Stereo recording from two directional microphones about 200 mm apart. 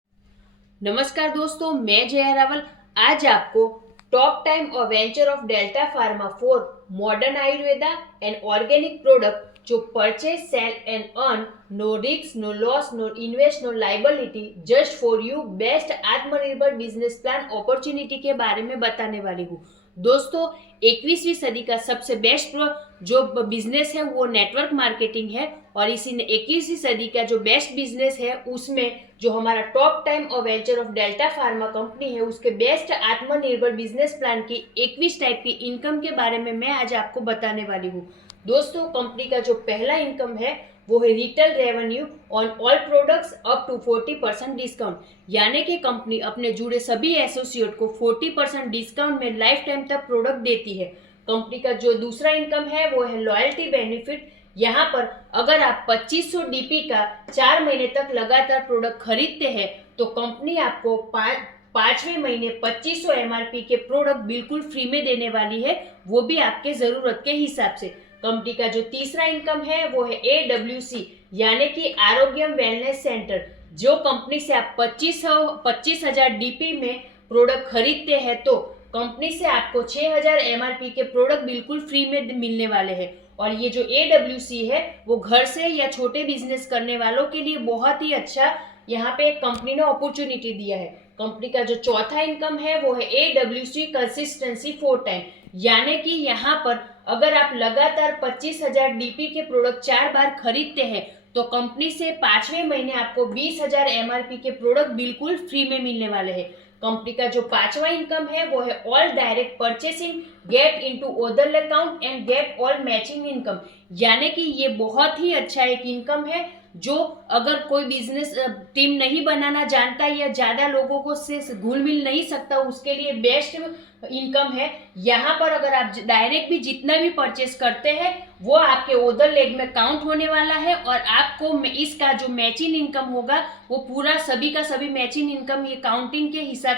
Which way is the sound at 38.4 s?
20° right (ahead or behind).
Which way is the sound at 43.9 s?
25° right (ahead or behind).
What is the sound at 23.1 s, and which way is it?
A woman's voice, 25° right (ahead or behind).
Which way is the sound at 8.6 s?
25° right (ahead or behind).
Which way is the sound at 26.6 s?
25° right (ahead or behind).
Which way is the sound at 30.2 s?
25° right (ahead or behind).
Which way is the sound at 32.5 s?
25° right (ahead or behind).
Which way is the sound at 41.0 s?
25° right (ahead or behind).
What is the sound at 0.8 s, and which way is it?
A woman's voice, 25° right (ahead or behind).